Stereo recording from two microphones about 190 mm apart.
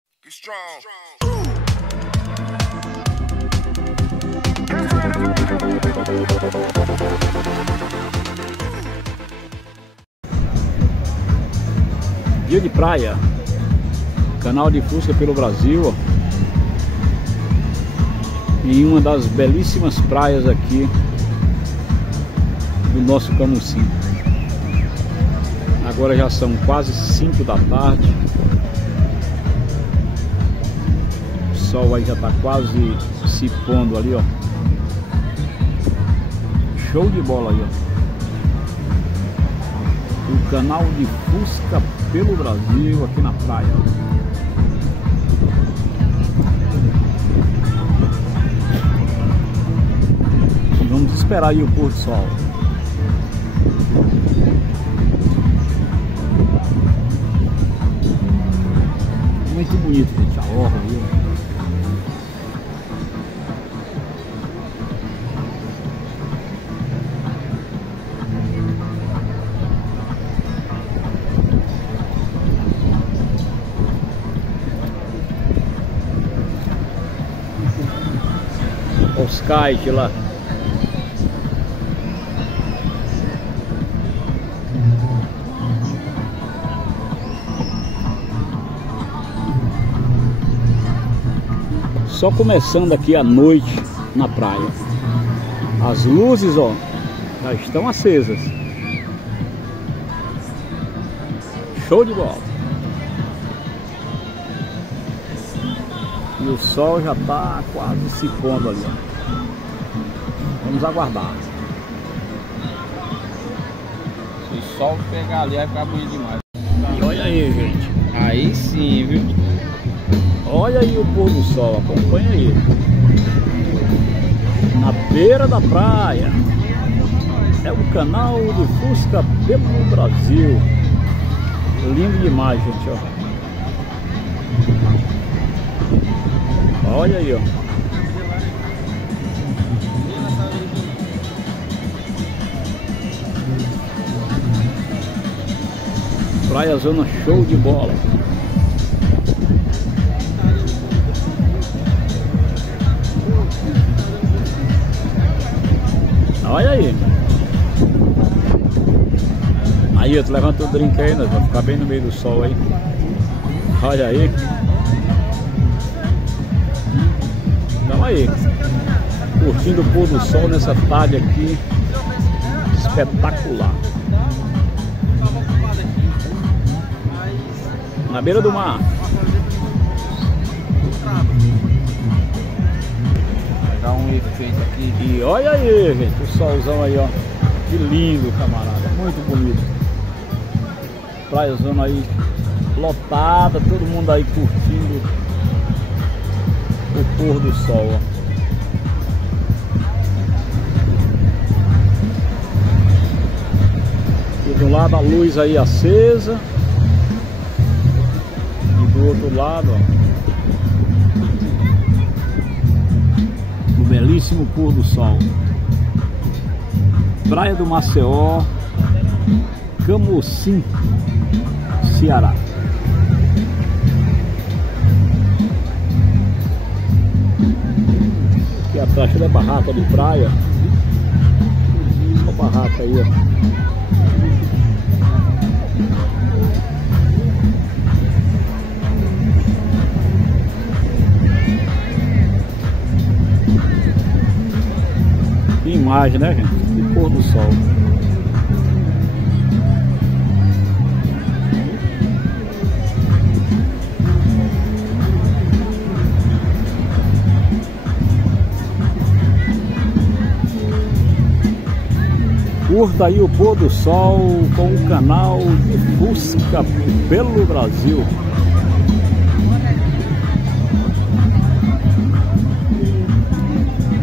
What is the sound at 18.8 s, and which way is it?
Speech, centre (ahead or behind).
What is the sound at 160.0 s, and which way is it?
Speech, centre (ahead or behind).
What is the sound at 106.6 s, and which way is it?
Speech, 10° right (ahead or behind).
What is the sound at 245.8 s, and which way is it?
Speech, 10° right (ahead or behind).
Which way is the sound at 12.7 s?
Centre (ahead or behind).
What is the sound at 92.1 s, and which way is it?
Speech, 30° left (ahead or behind).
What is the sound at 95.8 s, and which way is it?
Speech, 20° left (ahead or behind).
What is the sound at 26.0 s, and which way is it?
Speech, centre (ahead or behind).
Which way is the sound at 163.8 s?
Centre (ahead or behind).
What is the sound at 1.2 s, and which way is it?
Music, centre (ahead or behind).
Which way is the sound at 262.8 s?
15° right (ahead or behind).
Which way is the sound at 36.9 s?
10° right (ahead or behind).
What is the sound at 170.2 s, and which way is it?
Speech, centre (ahead or behind).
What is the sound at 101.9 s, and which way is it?
Speech, 5° left (ahead or behind).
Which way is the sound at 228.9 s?
30° right (ahead or behind).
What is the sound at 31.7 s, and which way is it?
Speech, 5° right (ahead or behind).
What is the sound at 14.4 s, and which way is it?
Speech, centre (ahead or behind).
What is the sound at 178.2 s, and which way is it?
Speech, centre (ahead or behind).